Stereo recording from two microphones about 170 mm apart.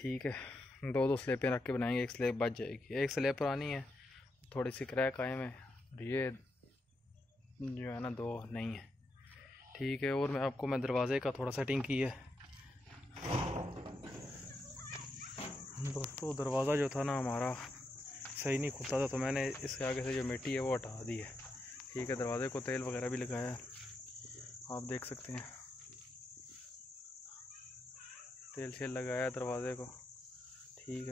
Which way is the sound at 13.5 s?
40° right (ahead or behind).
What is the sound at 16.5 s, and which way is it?
Speech, 10° right (ahead or behind).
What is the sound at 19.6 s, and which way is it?
Speech, 10° left (ahead or behind).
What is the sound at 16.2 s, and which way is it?
Speech, 15° left (ahead or behind).